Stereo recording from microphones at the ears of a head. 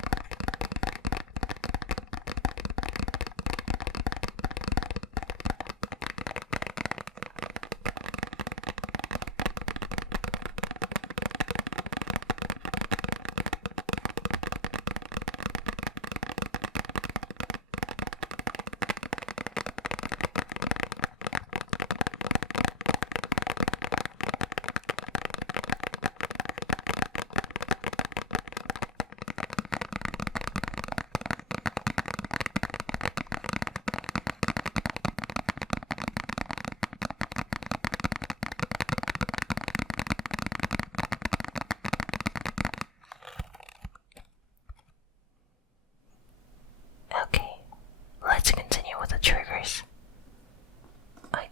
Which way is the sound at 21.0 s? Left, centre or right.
Left.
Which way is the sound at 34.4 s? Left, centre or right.
Centre.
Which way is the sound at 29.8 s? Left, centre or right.
Centre.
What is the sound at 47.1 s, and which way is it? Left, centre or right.
Whispering, left.